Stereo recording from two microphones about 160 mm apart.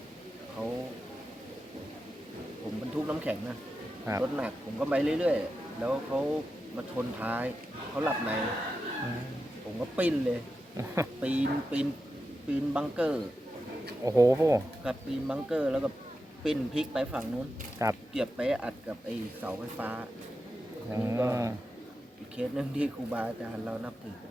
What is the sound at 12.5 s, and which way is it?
Speech, 10° right (ahead or behind).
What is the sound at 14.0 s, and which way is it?
Speech, 20° right (ahead or behind).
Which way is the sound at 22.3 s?
5° right (ahead or behind).